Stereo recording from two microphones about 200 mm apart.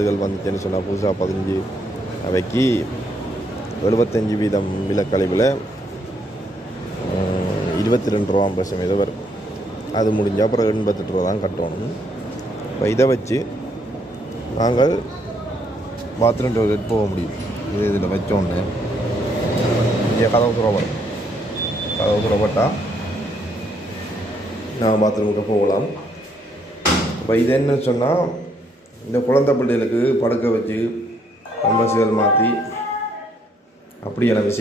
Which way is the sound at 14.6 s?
20° left (ahead or behind).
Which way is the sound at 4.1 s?
15° left (ahead or behind).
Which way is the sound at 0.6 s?
15° left (ahead or behind).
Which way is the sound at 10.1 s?
20° left (ahead or behind).